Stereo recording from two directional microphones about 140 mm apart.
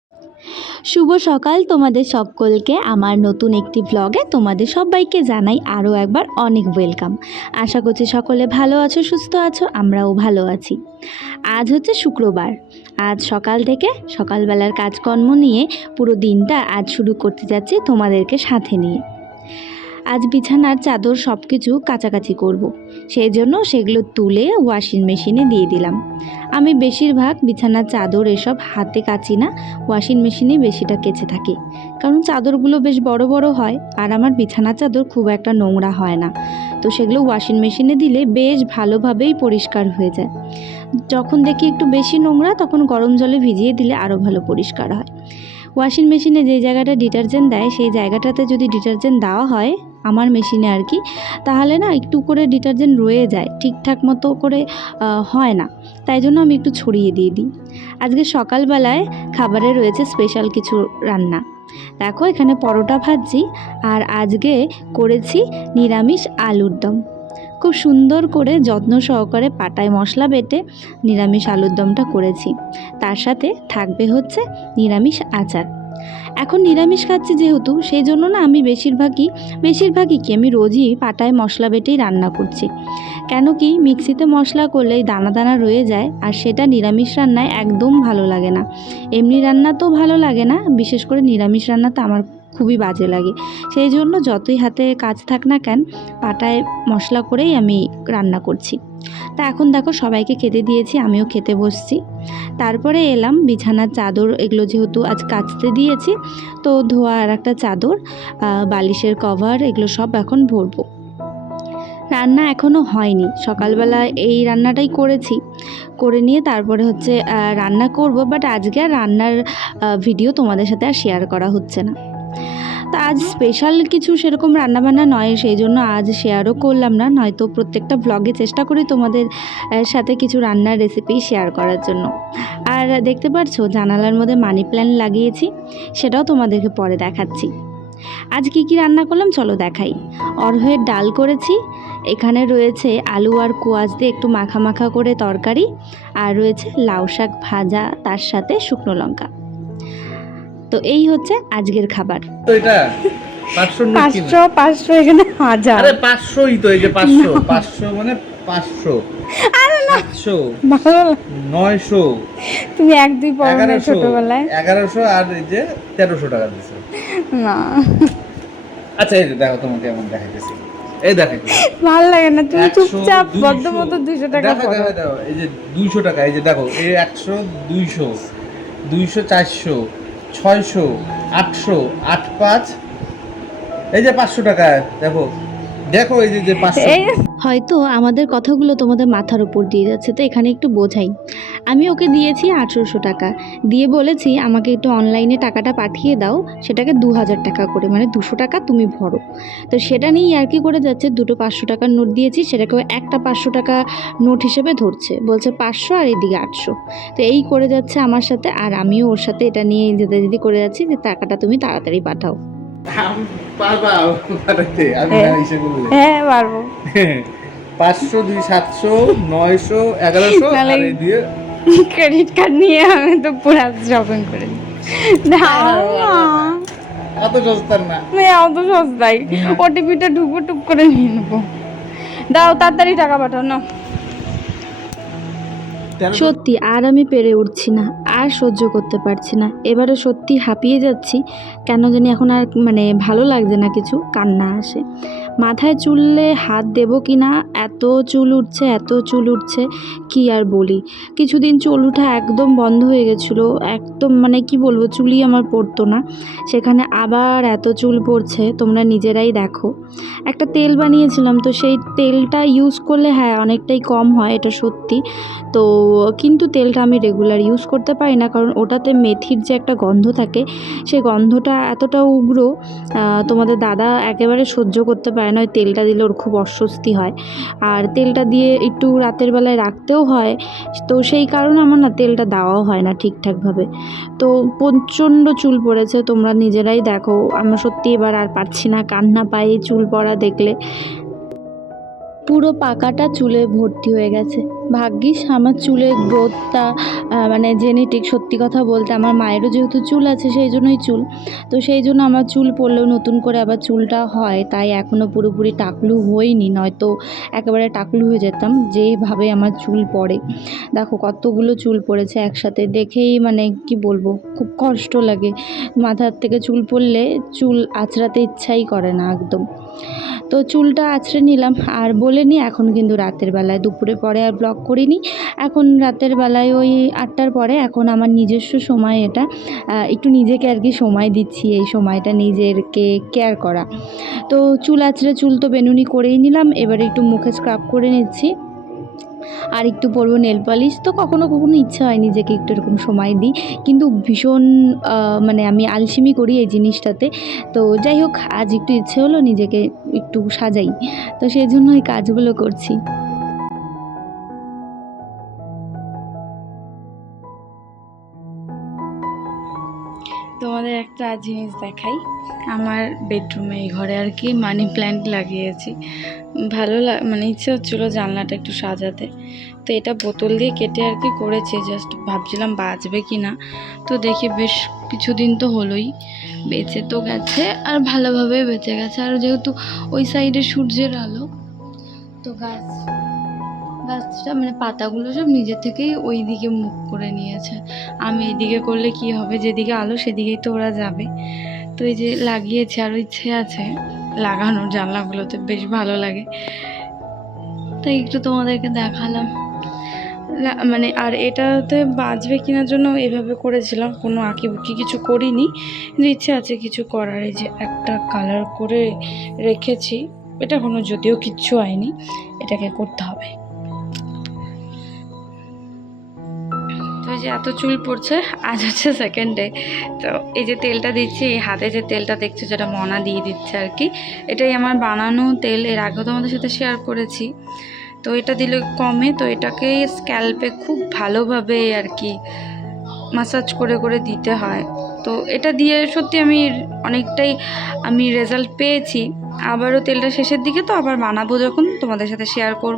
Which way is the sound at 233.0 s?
10° left (ahead or behind).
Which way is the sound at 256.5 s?
50° right (ahead or behind).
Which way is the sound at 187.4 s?
55° right (ahead or behind).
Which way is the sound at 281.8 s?
55° right (ahead or behind).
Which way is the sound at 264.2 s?
50° right (ahead or behind).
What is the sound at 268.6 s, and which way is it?
Speech, 50° right (ahead or behind).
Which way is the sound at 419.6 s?
10° left (ahead or behind).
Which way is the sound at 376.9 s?
20° left (ahead or behind).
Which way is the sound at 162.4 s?
5° left (ahead or behind).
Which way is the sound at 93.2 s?
40° right (ahead or behind).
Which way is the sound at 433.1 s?
5° right (ahead or behind).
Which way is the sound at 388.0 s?
Centre (ahead or behind).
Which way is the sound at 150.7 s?
45° right (ahead or behind).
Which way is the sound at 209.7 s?
50° right (ahead or behind).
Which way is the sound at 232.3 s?
5° right (ahead or behind).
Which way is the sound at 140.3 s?
45° right (ahead or behind).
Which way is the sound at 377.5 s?
5° left (ahead or behind).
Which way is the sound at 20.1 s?
40° right (ahead or behind).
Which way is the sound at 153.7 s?
5° left (ahead or behind).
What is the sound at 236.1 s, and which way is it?
Speech, 55° right (ahead or behind).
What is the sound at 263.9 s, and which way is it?
A woman's voice, 35° right (ahead or behind).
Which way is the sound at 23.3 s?
40° right (ahead or behind).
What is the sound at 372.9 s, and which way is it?
Speech, 5° right (ahead or behind).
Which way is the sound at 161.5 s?
5° right (ahead or behind).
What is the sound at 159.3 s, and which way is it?
A woman's voice, 5° left (ahead or behind).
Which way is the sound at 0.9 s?
40° right (ahead or behind).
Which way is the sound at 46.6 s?
45° right (ahead or behind).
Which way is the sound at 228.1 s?
15° right (ahead or behind).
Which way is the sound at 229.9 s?
15° left (ahead or behind).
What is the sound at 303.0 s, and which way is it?
A woman's voice, 40° right (ahead or behind).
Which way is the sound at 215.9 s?
10° right (ahead or behind).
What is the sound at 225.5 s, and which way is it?
Speech, 20° right (ahead or behind).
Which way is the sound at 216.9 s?
15° right (ahead or behind).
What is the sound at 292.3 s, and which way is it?
Music, 45° right (ahead or behind).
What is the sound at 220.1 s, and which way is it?
A woman's voice, centre (ahead or behind).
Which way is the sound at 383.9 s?
10° right (ahead or behind).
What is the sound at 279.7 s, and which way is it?
Music, 50° right (ahead or behind).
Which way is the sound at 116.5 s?
45° right (ahead or behind).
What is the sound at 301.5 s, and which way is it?
Speech, 40° right (ahead or behind).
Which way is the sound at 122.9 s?
45° right (ahead or behind).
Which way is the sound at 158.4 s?
20° right (ahead or behind).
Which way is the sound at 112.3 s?
45° right (ahead or behind).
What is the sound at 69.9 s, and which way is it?
A woman's voice, 40° right (ahead or behind).